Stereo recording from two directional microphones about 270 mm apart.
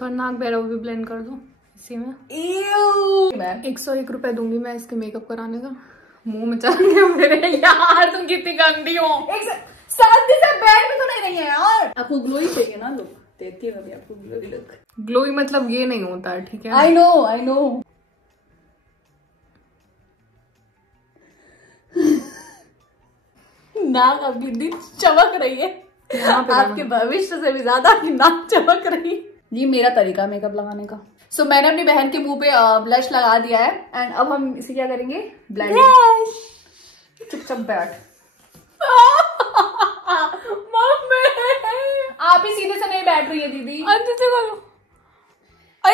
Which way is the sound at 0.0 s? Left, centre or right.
Centre.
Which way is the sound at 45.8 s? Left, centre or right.
Centre.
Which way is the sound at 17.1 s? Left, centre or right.
Centre.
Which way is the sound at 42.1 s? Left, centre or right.
Centre.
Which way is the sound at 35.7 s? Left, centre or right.
Centre.